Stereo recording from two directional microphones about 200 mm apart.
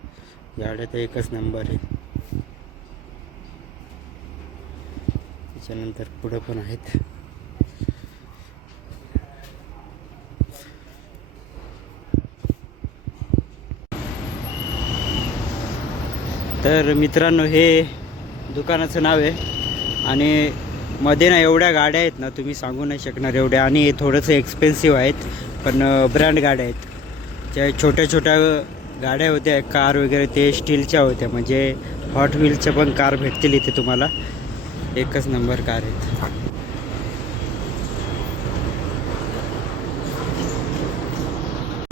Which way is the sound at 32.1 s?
10° left (ahead or behind).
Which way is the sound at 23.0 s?
20° left (ahead or behind).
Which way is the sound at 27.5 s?
25° left (ahead or behind).